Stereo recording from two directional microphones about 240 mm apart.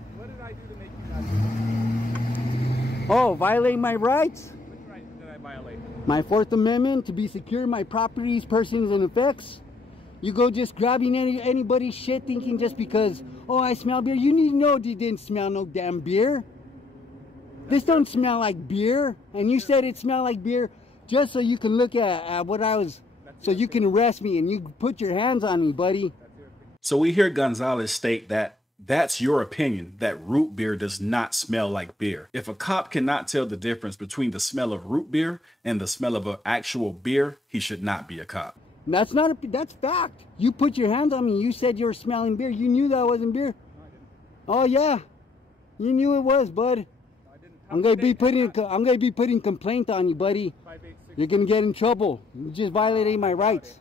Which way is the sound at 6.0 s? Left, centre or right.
Centre.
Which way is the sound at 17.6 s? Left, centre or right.
Left.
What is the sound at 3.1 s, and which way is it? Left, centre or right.
Speech, centre.